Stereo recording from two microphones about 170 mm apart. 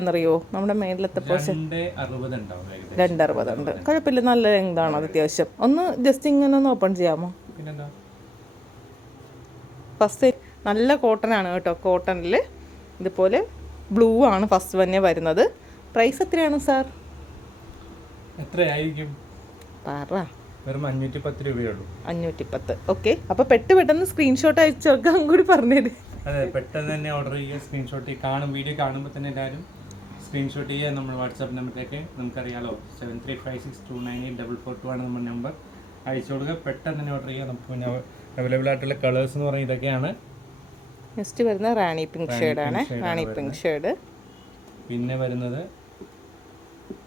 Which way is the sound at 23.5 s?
Centre (ahead or behind).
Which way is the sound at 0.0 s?
10° right (ahead or behind).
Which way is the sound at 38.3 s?
70° right (ahead or behind).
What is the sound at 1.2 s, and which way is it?
Speech, 30° right (ahead or behind).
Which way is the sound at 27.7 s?
30° right (ahead or behind).